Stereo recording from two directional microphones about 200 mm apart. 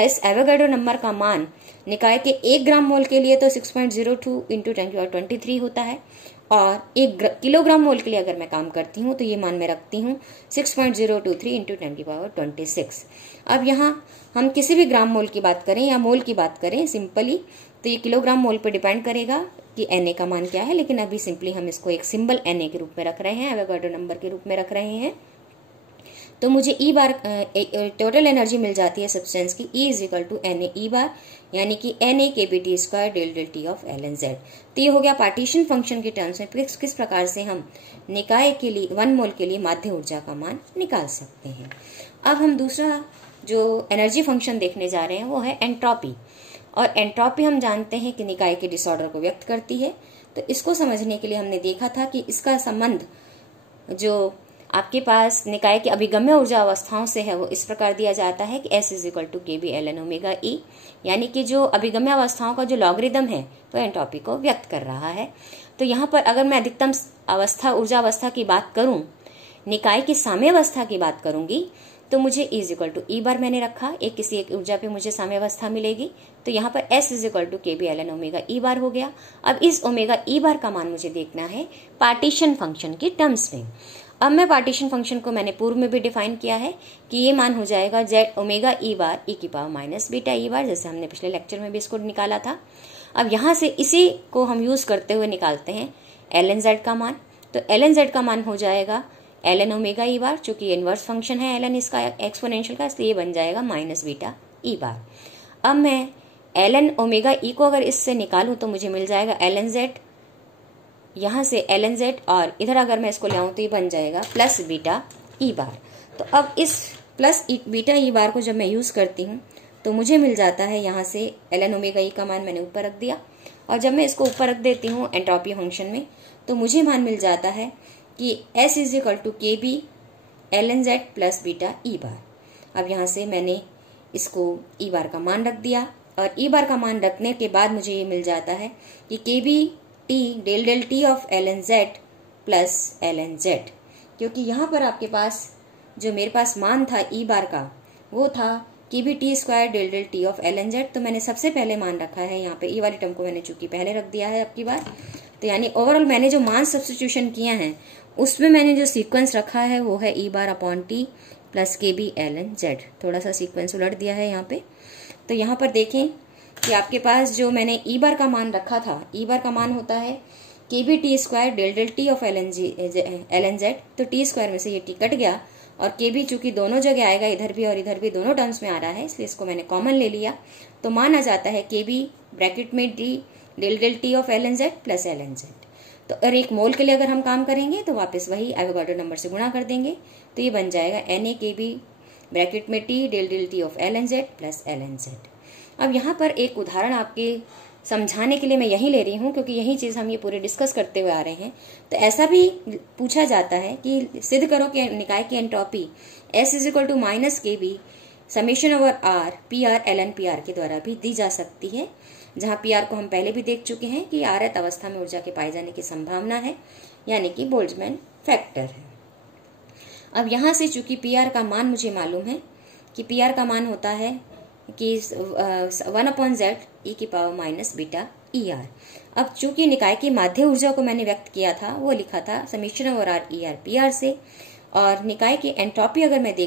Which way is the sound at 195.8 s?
50° right (ahead or behind).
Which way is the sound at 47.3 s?
35° right (ahead or behind).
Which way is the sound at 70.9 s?
40° right (ahead or behind).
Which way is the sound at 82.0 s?
30° right (ahead or behind).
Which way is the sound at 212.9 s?
50° right (ahead or behind).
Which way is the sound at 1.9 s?
45° right (ahead or behind).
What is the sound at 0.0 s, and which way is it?
A woman's voice, 45° right (ahead or behind).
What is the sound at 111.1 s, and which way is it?
A woman's voice, 35° right (ahead or behind).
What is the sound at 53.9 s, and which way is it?
A woman's voice, 45° right (ahead or behind).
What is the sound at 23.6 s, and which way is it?
A woman's voice, 45° right (ahead or behind).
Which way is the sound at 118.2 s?
55° right (ahead or behind).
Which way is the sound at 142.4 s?
50° right (ahead or behind).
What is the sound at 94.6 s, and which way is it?
A woman's voice, 35° right (ahead or behind).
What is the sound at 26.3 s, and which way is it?
A woman's voice, 40° right (ahead or behind).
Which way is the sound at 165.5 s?
50° right (ahead or behind).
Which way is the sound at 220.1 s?
50° right (ahead or behind).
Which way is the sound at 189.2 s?
45° right (ahead or behind).